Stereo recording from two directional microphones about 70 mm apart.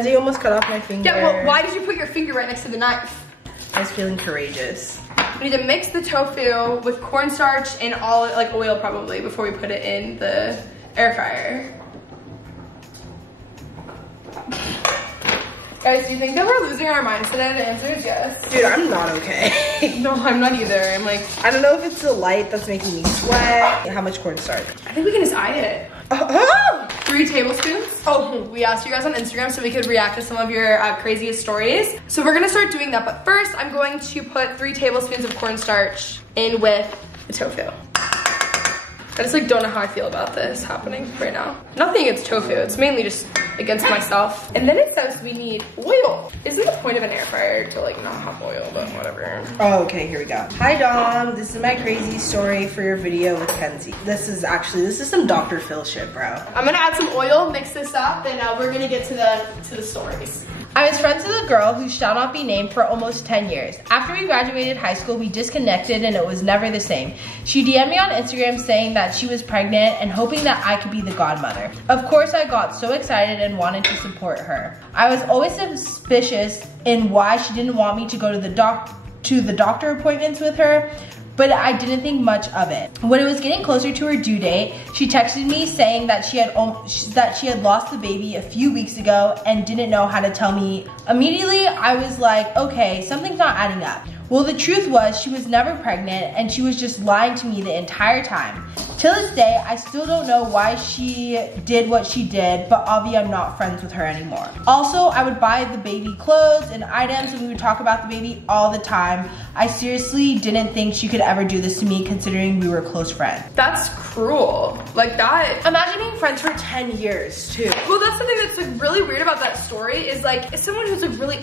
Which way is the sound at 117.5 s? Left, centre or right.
Left.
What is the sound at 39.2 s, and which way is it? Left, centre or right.
A woman's voice, centre.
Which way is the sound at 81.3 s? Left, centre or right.
Right.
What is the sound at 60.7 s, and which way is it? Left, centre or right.
A woman's voice, right.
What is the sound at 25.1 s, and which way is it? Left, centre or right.
A woman's voice, left.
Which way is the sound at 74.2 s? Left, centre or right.
Centre.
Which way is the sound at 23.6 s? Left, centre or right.
Centre.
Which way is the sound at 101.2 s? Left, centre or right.
Centre.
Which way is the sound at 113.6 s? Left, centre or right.
Left.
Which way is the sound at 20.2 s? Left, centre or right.
Left.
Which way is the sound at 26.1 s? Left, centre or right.
Centre.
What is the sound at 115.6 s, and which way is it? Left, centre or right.
A woman's voice, centre.